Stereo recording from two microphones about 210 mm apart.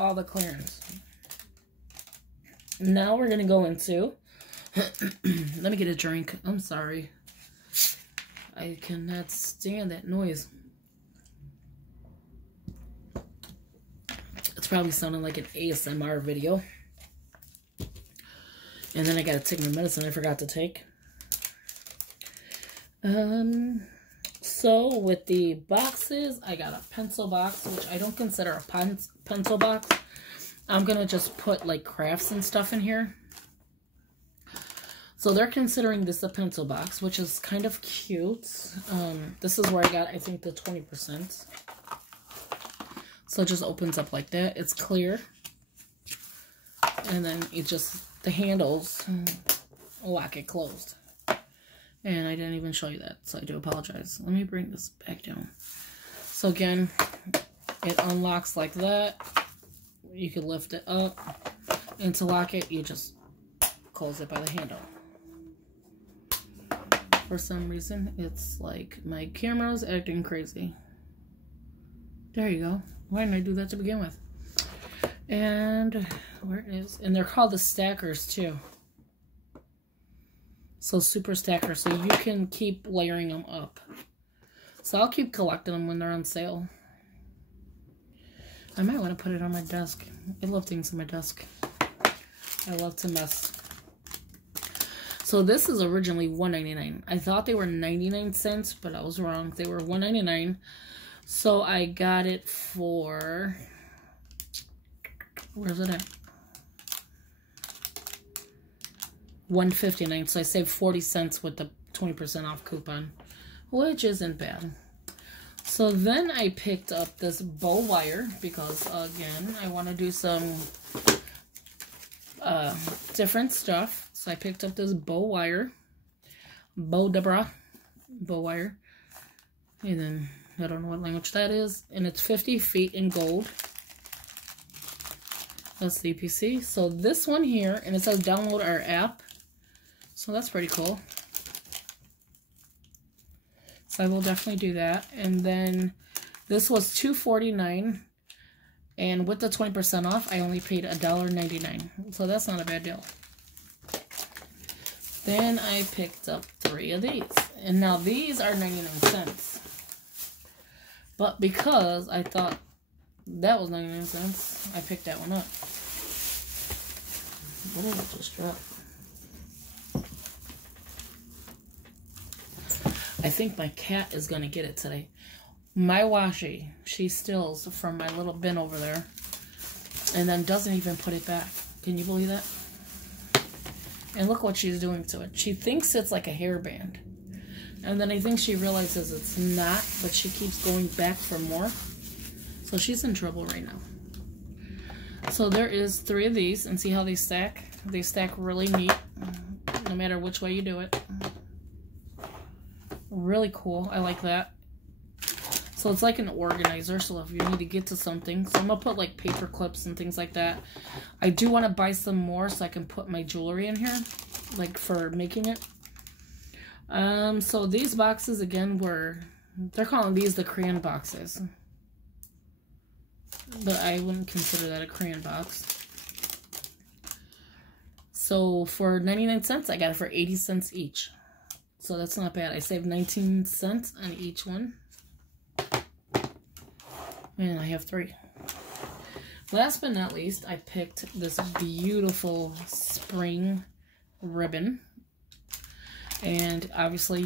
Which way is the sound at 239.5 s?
55° right (ahead or behind).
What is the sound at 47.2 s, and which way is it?
Speech, 50° right (ahead or behind).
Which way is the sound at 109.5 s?
55° right (ahead or behind).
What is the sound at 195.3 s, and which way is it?
Speech, 55° right (ahead or behind).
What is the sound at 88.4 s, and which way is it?
Speech, 50° right (ahead or behind).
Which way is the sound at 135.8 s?
45° right (ahead or behind).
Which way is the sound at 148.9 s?
55° right (ahead or behind).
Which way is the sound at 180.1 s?
50° right (ahead or behind).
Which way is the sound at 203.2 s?
45° right (ahead or behind).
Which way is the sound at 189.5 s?
45° right (ahead or behind).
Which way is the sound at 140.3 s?
50° right (ahead or behind).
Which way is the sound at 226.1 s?
35° right (ahead or behind).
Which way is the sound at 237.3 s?
50° right (ahead or behind).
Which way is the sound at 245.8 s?
55° right (ahead or behind).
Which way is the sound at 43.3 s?
45° right (ahead or behind).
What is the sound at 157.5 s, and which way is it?
Speech, 55° right (ahead or behind).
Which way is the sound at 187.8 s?
55° right (ahead or behind).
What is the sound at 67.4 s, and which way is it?
Speech, 40° right (ahead or behind).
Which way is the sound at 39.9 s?
55° right (ahead or behind).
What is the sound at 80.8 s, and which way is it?
Speech, 45° right (ahead or behind).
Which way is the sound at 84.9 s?
50° right (ahead or behind).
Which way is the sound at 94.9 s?
55° right (ahead or behind).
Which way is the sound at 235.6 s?
10° right (ahead or behind).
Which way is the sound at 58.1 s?
45° right (ahead or behind).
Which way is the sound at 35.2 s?
55° right (ahead or behind).